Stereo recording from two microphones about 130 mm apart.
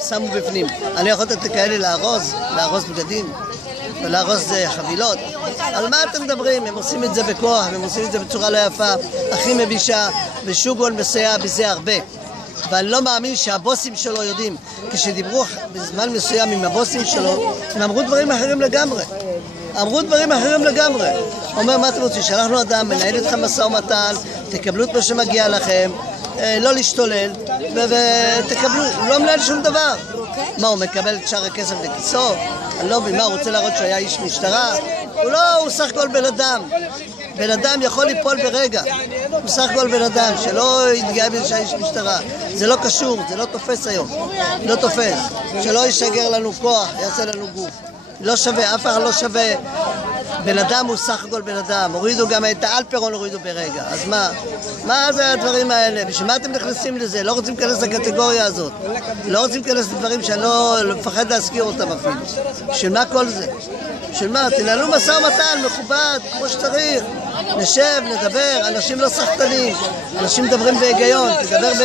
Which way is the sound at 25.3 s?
Centre (ahead or behind).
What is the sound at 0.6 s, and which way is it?
Speech, centre (ahead or behind).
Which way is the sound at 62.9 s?
5° right (ahead or behind).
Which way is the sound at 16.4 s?
15° left (ahead or behind).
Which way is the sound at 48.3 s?
Centre (ahead or behind).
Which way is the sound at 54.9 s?
5° right (ahead or behind).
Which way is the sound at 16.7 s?
Centre (ahead or behind).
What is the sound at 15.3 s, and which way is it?
Speech, 5° right (ahead or behind).